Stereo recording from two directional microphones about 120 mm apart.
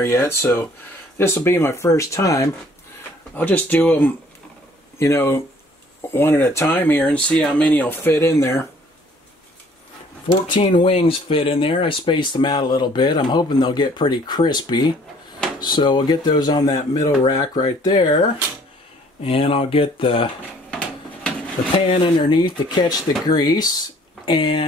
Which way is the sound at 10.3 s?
50° left (ahead or behind).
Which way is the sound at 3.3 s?
15° left (ahead or behind).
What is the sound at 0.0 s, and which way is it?
Speech, 20° left (ahead or behind).